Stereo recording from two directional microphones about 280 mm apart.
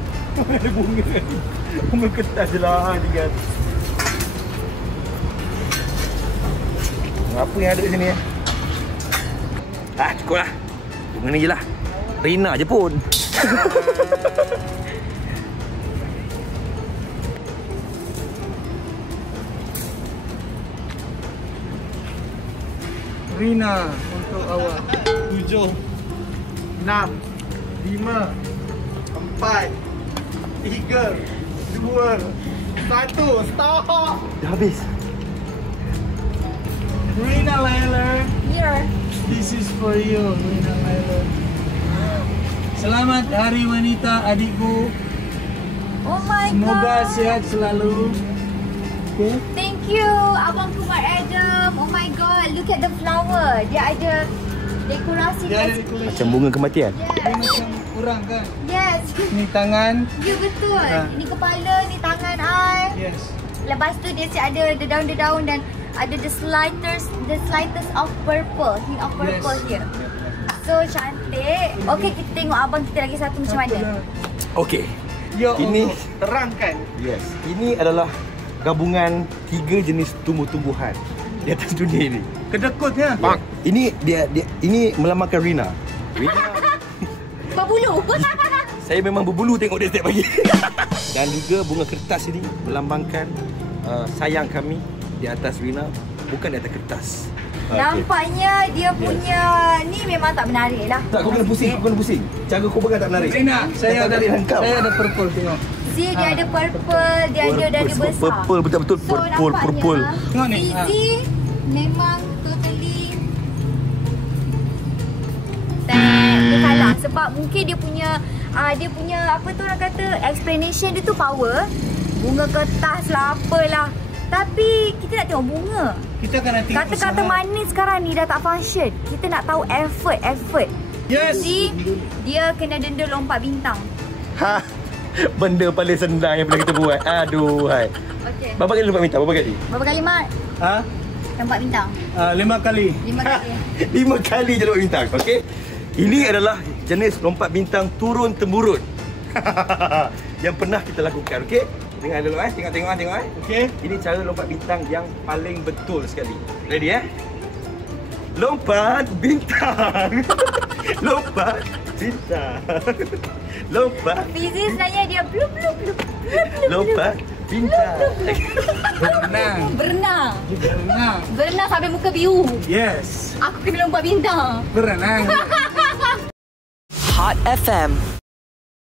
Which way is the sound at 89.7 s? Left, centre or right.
Centre.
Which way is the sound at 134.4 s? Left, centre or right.
Centre.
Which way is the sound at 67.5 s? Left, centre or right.
Centre.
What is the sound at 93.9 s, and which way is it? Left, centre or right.
Speech, centre.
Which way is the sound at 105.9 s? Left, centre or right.
Centre.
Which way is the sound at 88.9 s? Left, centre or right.
Centre.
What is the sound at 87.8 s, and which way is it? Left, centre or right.
A woman's voice, left.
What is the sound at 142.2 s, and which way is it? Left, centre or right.
Speech, centre.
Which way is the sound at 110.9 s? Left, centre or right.
Centre.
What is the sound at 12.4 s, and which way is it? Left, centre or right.
Speech, centre.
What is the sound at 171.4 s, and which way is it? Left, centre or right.
A woman's voice, centre.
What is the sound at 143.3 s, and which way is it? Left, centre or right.
Speech, centre.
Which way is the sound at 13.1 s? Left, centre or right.
Centre.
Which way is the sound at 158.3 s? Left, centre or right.
Centre.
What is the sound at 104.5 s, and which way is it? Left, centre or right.
Speech, centre.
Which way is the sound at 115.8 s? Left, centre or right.
Centre.